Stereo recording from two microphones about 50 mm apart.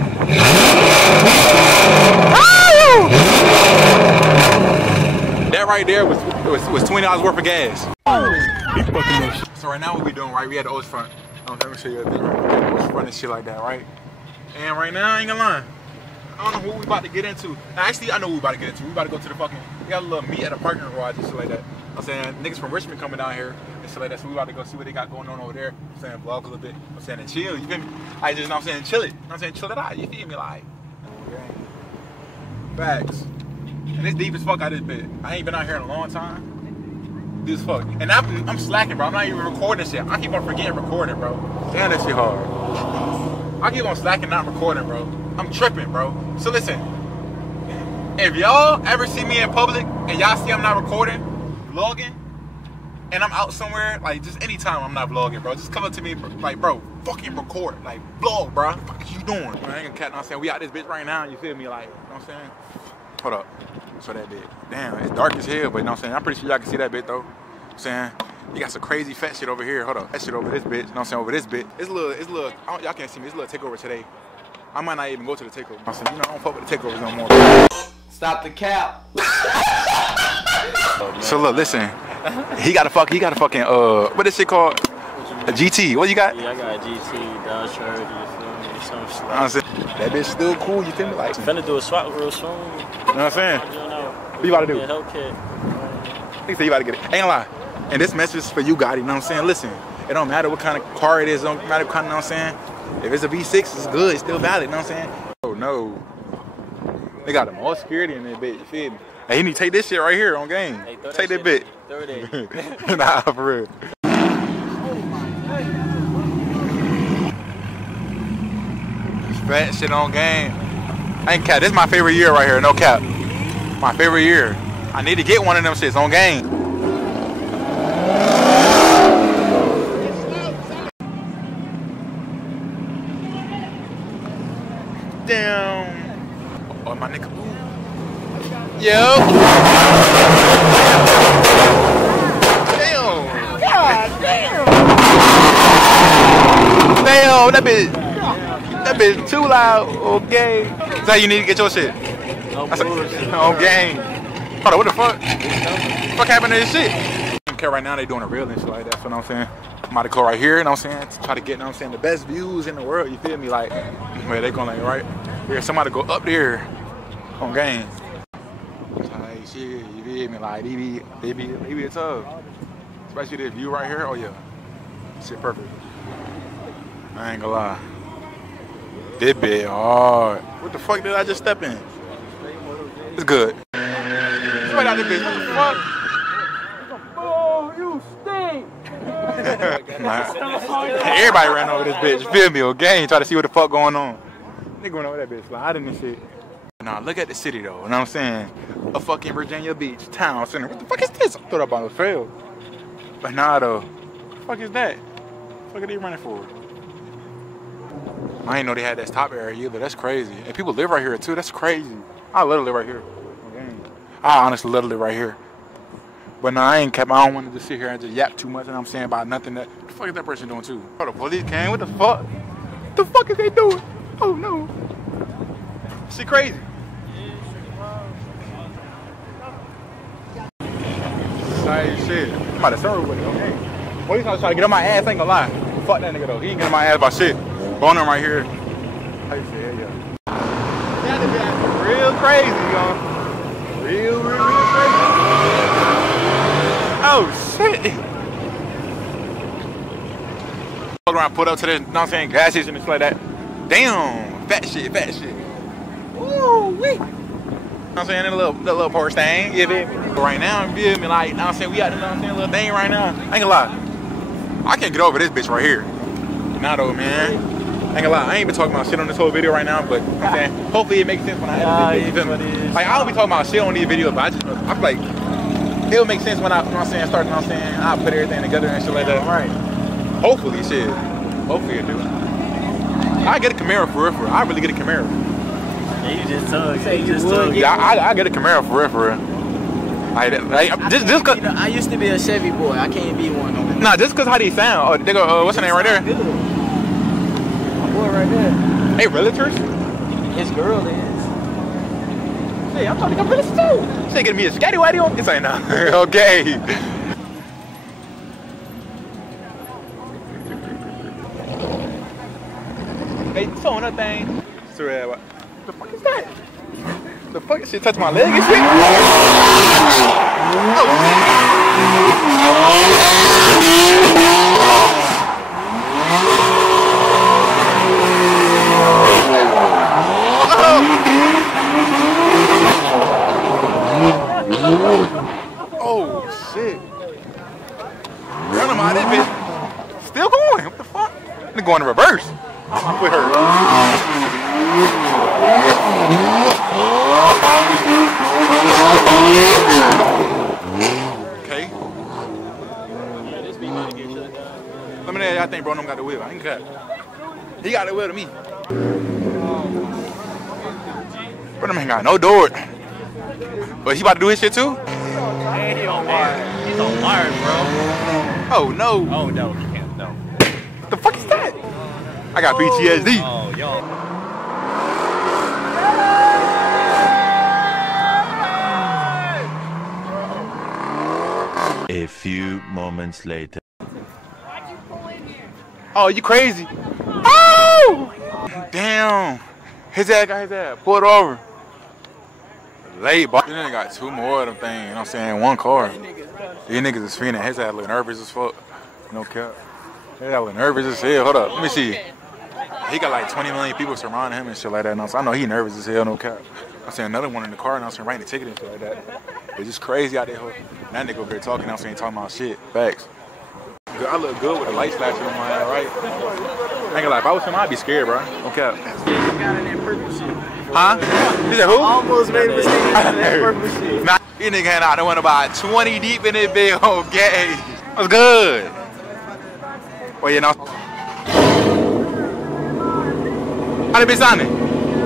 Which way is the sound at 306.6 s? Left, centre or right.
Centre.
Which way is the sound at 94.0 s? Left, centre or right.
Left.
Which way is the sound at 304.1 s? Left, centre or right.
Left.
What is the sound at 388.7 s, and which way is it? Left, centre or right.
Speech, centre.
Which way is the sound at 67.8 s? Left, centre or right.
Centre.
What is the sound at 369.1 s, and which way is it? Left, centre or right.
Speech, right.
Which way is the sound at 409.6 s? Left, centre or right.
Centre.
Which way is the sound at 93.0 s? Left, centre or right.
Left.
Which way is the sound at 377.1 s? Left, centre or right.
Right.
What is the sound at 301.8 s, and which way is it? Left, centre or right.
Vehicle, left.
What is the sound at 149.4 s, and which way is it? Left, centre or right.
Speech, right.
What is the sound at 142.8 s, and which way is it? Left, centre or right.
Artillery fire, left.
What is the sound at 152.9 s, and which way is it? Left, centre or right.
Speech, left.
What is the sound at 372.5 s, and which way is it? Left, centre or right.
A man's voice, centre.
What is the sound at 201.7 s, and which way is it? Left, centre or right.
Speech, right.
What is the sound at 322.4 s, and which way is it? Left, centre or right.
Vehicle, centre.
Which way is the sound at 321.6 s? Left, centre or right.
Centre.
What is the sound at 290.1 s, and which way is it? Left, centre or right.
Speech, left.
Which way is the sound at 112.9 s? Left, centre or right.
Left.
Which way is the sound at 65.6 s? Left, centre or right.
Left.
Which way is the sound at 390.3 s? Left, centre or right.
Centre.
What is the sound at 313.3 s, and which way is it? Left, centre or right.
Speech, left.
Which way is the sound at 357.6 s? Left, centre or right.
Centre.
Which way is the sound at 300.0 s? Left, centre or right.
Left.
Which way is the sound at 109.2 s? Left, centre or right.
Left.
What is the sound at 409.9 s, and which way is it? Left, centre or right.
Speech, centre.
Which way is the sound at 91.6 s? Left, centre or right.
Centre.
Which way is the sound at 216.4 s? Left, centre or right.
Left.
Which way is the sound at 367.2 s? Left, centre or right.
Centre.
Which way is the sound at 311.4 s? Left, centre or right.
Left.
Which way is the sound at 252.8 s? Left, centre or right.
Right.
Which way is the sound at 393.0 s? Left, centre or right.
Centre.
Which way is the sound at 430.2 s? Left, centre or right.
Left.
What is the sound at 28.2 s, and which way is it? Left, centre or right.
A man's voice, centre.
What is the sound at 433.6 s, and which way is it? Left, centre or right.
Speech, centre.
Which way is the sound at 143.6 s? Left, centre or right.
Left.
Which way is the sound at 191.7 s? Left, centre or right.
Left.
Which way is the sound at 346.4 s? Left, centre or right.
Centre.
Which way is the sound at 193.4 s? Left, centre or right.
Left.